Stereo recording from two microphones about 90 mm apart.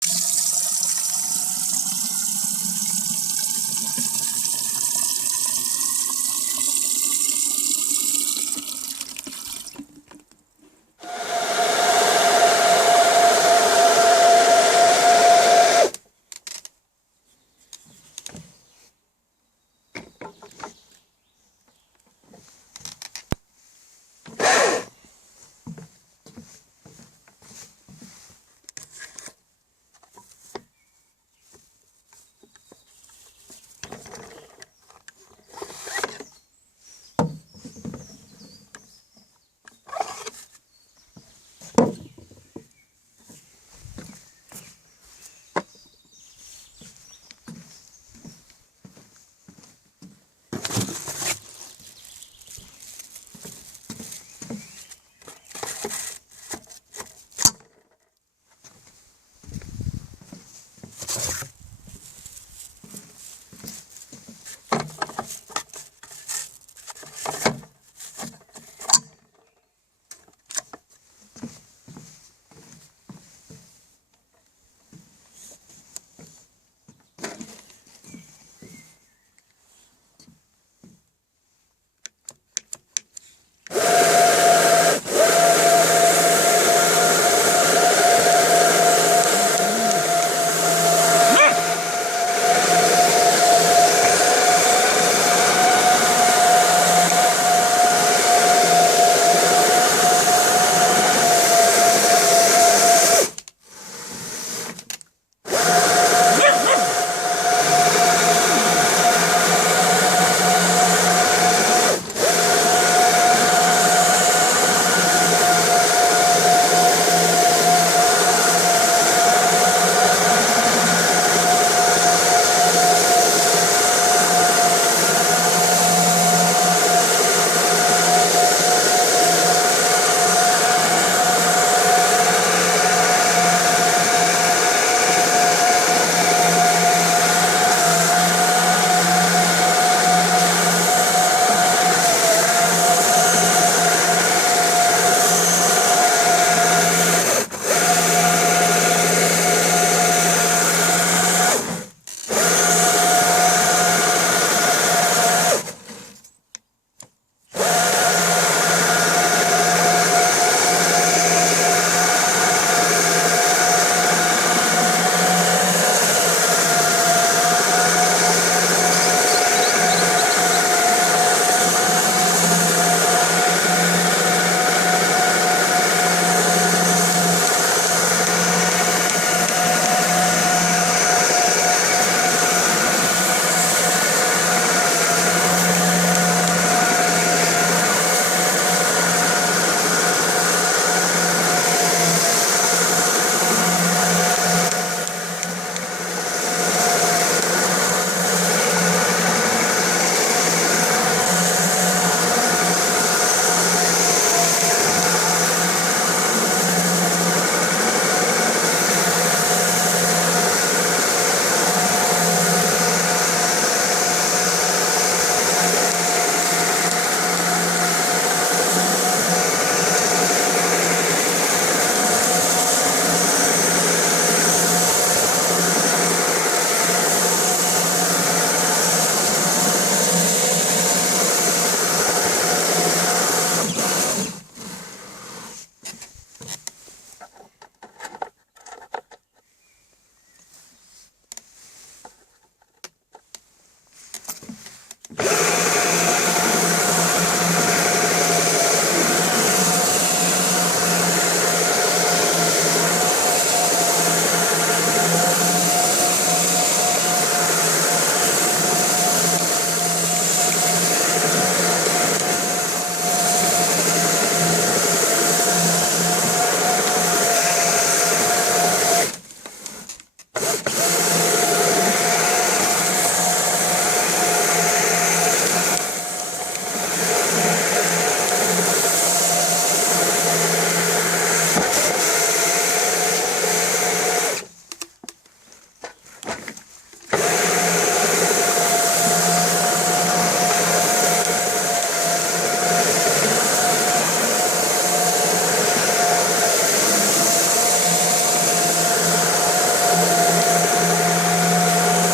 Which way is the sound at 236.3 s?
65° right (ahead or behind).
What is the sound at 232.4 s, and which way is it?
Printer, 20° right (ahead or behind).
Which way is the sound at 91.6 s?
5° right (ahead or behind).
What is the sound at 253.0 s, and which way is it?
Hair dryer, 45° right (ahead or behind).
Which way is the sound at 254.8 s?
30° right (ahead or behind).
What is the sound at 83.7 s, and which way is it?
Steam whistle, 10° right (ahead or behind).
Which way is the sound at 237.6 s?
30° right (ahead or behind).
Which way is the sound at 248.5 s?
20° right (ahead or behind).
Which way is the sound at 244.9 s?
5° left (ahead or behind).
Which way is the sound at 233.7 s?
45° right (ahead or behind).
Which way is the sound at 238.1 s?
45° right (ahead or behind).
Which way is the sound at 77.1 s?
Centre (ahead or behind).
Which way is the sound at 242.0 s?
65° right (ahead or behind).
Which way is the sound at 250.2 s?
60° right (ahead or behind).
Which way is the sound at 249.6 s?
40° right (ahead or behind).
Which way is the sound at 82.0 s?
55° right (ahead or behind).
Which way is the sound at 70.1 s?
45° right (ahead or behind).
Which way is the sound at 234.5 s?
30° right (ahead or behind).